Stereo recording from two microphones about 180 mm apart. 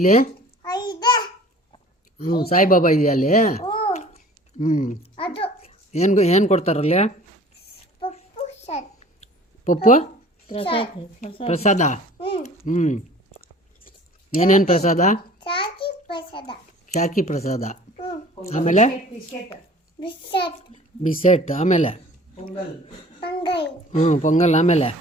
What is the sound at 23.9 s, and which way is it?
Speech, 45° left (ahead or behind).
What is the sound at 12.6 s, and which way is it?
Speech, 45° left (ahead or behind).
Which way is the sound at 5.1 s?
30° left (ahead or behind).